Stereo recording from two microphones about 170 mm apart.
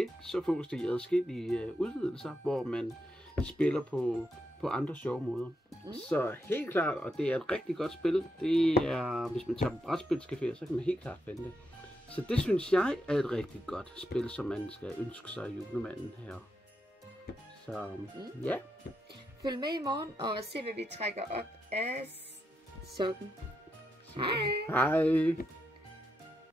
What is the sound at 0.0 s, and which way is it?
Speech, 5° left (ahead or behind).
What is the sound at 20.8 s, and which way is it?
Speech, 40° right (ahead or behind).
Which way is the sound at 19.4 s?
25° right (ahead or behind).